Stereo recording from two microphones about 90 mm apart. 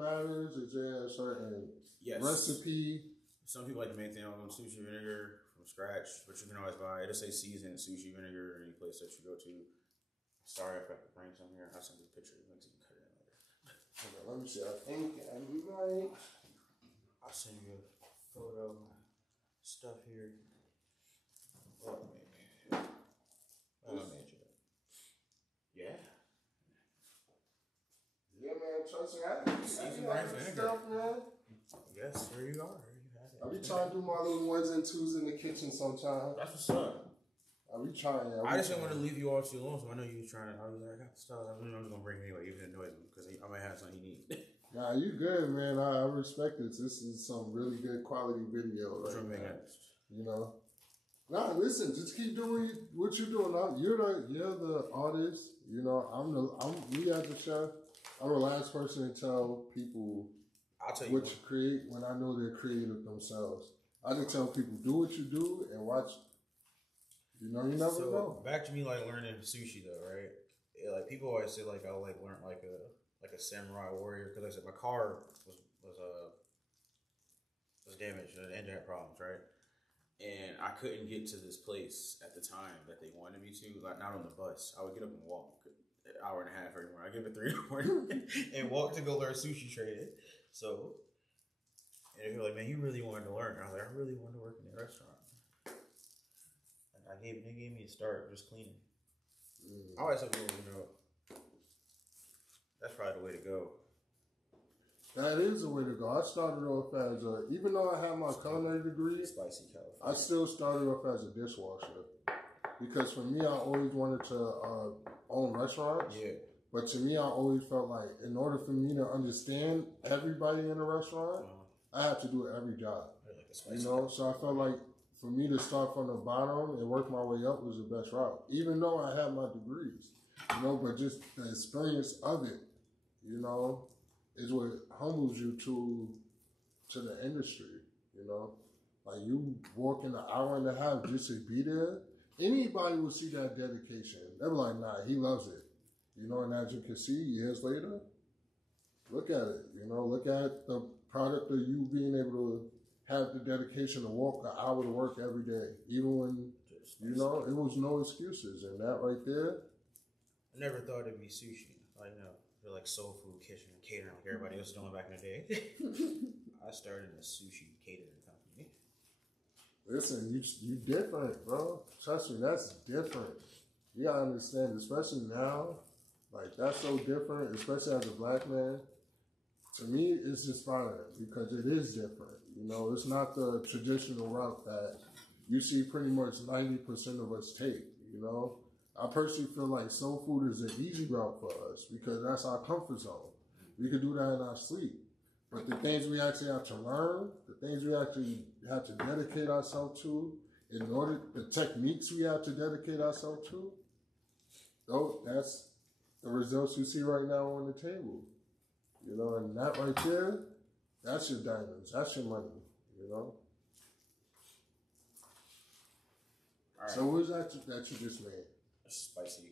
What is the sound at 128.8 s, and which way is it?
Speech, 20° right (ahead or behind).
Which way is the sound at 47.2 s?
Centre (ahead or behind).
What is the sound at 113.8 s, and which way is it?
Speech, 15° right (ahead or behind).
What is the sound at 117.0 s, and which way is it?
Speech, 30° right (ahead or behind).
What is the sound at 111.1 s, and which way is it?
Speech, 20° right (ahead or behind).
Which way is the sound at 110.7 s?
Centre (ahead or behind).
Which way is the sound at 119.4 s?
35° right (ahead or behind).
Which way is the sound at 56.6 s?
Centre (ahead or behind).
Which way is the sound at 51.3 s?
Centre (ahead or behind).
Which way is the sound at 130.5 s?
Centre (ahead or behind).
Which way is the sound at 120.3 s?
20° right (ahead or behind).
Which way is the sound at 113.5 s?
Centre (ahead or behind).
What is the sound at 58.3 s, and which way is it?
Speech, 20° right (ahead or behind).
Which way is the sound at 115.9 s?
Centre (ahead or behind).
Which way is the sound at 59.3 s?
5° right (ahead or behind).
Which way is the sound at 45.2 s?
25° right (ahead or behind).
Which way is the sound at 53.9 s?
15° right (ahead or behind).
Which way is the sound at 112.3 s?
Centre (ahead or behind).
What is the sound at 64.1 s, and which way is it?
Speech, 15° right (ahead or behind).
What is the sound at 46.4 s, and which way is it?
Speech, 45° right (ahead or behind).